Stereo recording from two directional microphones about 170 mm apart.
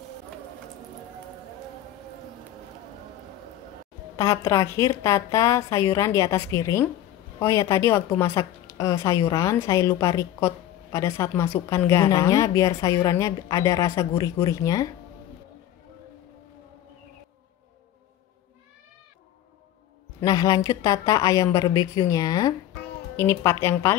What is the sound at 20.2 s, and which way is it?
A woman's voice, 20° left (ahead or behind).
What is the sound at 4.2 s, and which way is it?
A woman's voice, 20° left (ahead or behind).